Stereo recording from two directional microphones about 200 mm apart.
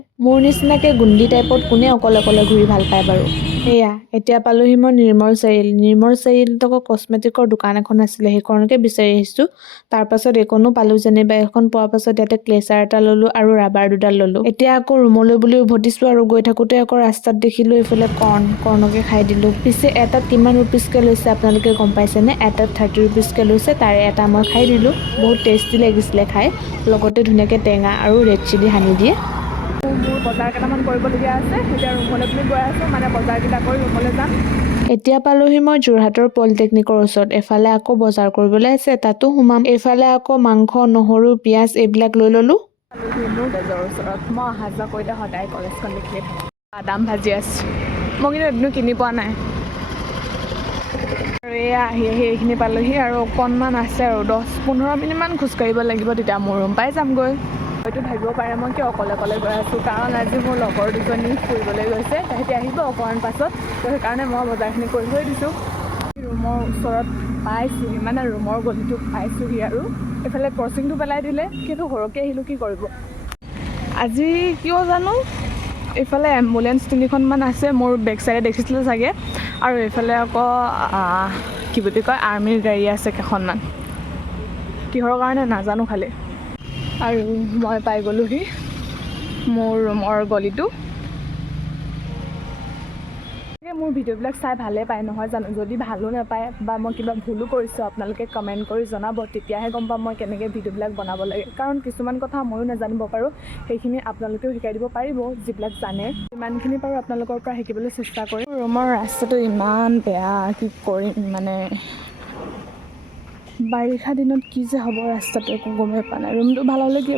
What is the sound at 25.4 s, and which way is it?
Speech, 45° left (ahead or behind).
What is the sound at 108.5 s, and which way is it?
Speech, 10° right (ahead or behind).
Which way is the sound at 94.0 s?
5° left (ahead or behind).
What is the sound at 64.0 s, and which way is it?
Speech, 5° left (ahead or behind).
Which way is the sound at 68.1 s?
5° left (ahead or behind).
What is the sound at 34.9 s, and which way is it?
Speech, 45° left (ahead or behind).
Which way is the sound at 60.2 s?
50° right (ahead or behind).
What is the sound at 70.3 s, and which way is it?
Speech, 5° left (ahead or behind).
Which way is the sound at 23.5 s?
45° left (ahead or behind).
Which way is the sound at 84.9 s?
Centre (ahead or behind).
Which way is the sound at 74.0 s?
5° left (ahead or behind).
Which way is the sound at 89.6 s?
5° left (ahead or behind).